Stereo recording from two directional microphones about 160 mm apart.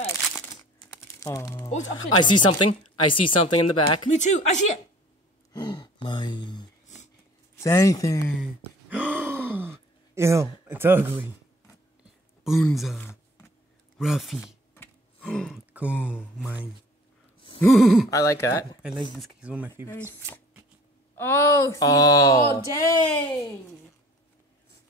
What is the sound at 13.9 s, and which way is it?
Speech, centre (ahead or behind).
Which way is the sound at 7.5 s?
20° left (ahead or behind).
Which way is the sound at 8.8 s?
10° right (ahead or behind).